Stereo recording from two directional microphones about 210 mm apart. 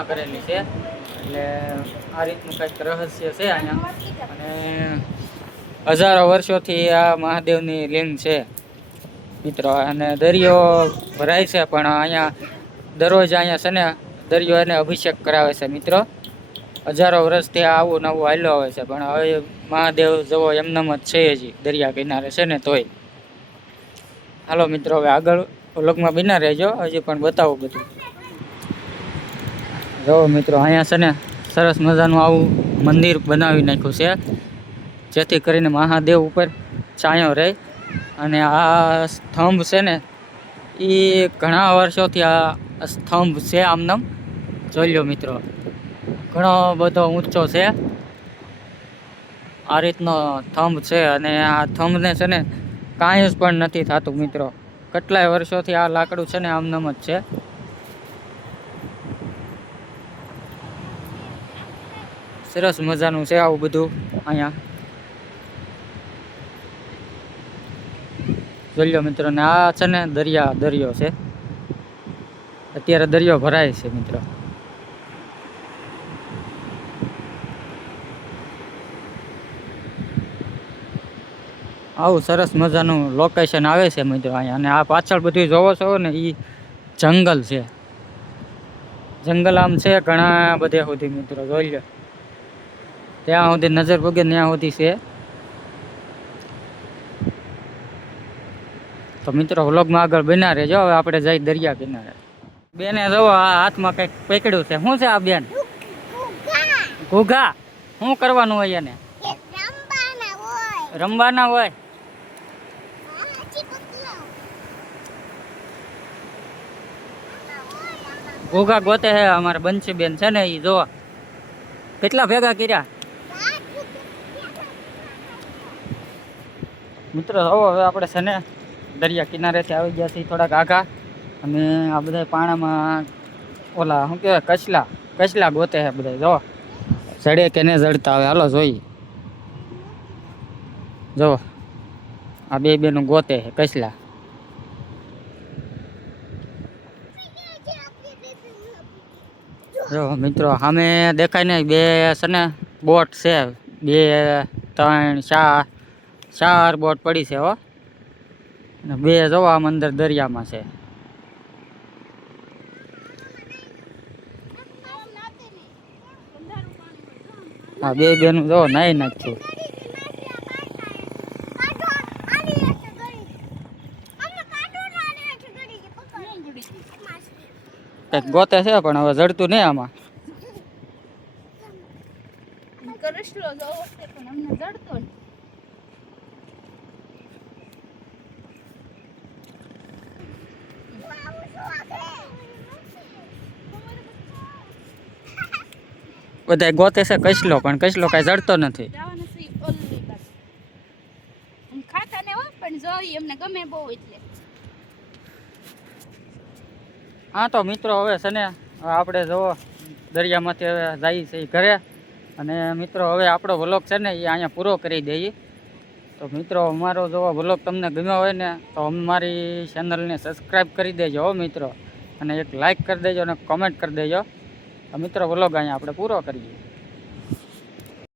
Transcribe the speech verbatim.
કરેલી છે એટલે આ રીતનું કંઈક રહસ્ય છે અહીંયા અને હજારો વર્ષોથી આ મહાદેવની લિંગ છે મિત્રો અને દરિયો ભરાય છે પણ અહીંયા દરરોજ અહીંયા છે ને દરિયો એને અભિષેક કરાવે છે મિત્રો હજારો વર્ષથી આવું નવું હાલ્યો આવે છે પણ હવે મહાદેવ જવો એમનેમ જ છે હજી દરિયા કિનારે છે ને તોય હાલો મિત્રો હવે આગળ વ્લોગમાં બિના રહેજો હજી પણ બતાવું બધું જો મિત્રો અહીંયા છે ને સરસ મજાનું આવું મંદિર બનાવી નાખ્યું છે જેથી કરીને મહાદેવ ઉપર છાંયો રહે અને આ સ્તંભ છે ને એ ઘણા વર્ષોથી આ સ્તંભ છે આમનામ જોઈ લો મિત્રો ઘણો બધો ઊંચો છે આ રીતનો થંભ છે અને આ થંભને છે ને કાંઈ જ પણ નથી થતું મિત્રો કેટલાય વર્ષોથી આ લાકડું છે ને આમનામ જ છે સરસ મજાનું છે આવું બધું અહીંયા જોઈ લો મિત્રો ને આ છે ને દરિયા દરિયો છે અત્યારે દરિયો ભરાય છે મિત્રો આવું સરસ મજાનું લોકેશન આવે છે મિત્રો અહીંયા અને આ પાછળ બધું જોવો છો ને એ જંગલ છે જંગલ આમ છે ઘણા બધે સુધી મિત્રો જોઈ લો ત્યાં સુધી નજર પગે ત્યાં સુધી છે તો મિત્રો વ્લોગમાં આગળ બના રહેજો હવે આપણે જઈ દરિયા કિનારે બેને જોવો આ હાથમાં કંઈક પકડ્યું છે શું છે આ બેન ઘૂઘા શું કરવાનું હોય એને રમવાના હોય ઘોઘા ગોતે હે અમારે બંસી બેન છે ને એ જો કેટલા ભેગા કર્યા મિત્રો હવે આપણે છે ને દરિયા કિનારેથી આવી ગયા છીએ થોડાક આઘા અને આ બધા પાણામાં ઓલા શું કહેવાય કચલા કચલા ગોતે હે બધા જો જડે કે ને જડતા આવે હાલો જોઈએ જો આ બે બેનું ગોતે હે કચલા જો મિત્રો સામે દેખાય ને બે છે ને બોટ છે બે ત્રણ ચાર ચાર બોટ પડી છે હો ને બે જો આમ અંદર દરિયામાં છે હા બે બેનું જો નાઈ નાખ્યું કંઈક ગોતે છે પણ હવે જડતું નહીં આમાં બધા ગોતે છે કચલો પણ કચલો કઈ જડતો નથી હા તો મિત્રો હવે છે ને આપણે જુઓ દરિયામાંથી હવે જઈએ છીએ ઘરે અને મિત્રો હવે આપણો વ્લોગ છે ને એ અહીંયા પૂરો કરી દઈએ તો મિત્રો અમારો જો વ્લોગ તમને ગમ્યો હોય ને તો અમારી ચેનલને સબસ્ક્રાઈબ કરી દેજો હો મિત્રો અને એક લાઈક કરી દેજો અને કોમેન્ટ કરી દેજો તો મિત્રો વ્લોગ અહીંયા આપણે પૂરો કરીએ.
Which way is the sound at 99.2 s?
Centre (ahead or behind).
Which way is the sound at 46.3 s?
5° right (ahead or behind).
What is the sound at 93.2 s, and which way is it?
Speech, 5° right (ahead or behind).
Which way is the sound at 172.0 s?
Centre (ahead or behind).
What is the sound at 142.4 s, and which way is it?
Speech, 10° right (ahead or behind).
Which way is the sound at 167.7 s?
20° right (ahead or behind).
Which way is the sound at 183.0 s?
10° left (ahead or behind).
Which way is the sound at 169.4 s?
40° right (ahead or behind).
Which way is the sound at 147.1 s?
55° right (ahead or behind).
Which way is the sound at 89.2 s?
5° right (ahead or behind).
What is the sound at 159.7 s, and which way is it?
Speech, 5° right (ahead or behind).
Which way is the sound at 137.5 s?
30° right (ahead or behind).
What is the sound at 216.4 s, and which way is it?
Speech, 10° left (ahead or behind).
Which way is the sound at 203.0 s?
50° left (ahead or behind).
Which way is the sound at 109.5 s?
5° right (ahead or behind).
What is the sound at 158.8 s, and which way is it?
Speech, 10° right (ahead or behind).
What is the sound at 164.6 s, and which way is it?
Vehicle, 15° left (ahead or behind).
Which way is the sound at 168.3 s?
Centre (ahead or behind).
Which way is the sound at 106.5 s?
5° left (ahead or behind).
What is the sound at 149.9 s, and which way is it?
Speech, 10° right (ahead or behind).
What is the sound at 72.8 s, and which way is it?
Speech, 5° right (ahead or behind).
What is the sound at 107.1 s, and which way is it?
Speech, 10° right (ahead or behind).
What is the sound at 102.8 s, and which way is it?
Speech, centre (ahead or behind).